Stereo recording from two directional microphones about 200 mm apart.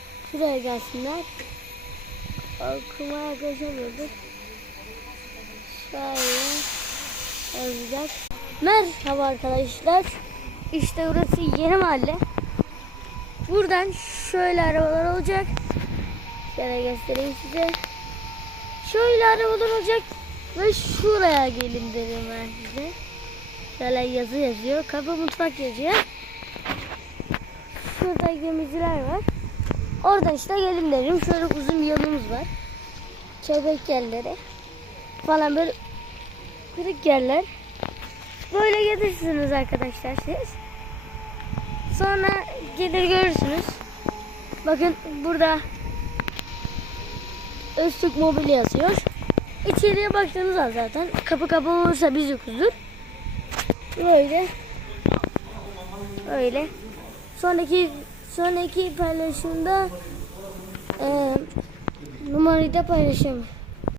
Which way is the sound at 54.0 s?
45° right (ahead or behind).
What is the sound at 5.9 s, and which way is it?
Speech, 20° right (ahead or behind).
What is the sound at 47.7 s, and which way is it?
Speech, 20° right (ahead or behind).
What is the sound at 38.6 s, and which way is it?
Speech, centre (ahead or behind).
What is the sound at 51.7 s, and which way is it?
Speech, 20° right (ahead or behind).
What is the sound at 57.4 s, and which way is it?
Child singing, 15° right (ahead or behind).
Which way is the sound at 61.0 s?
25° right (ahead or behind).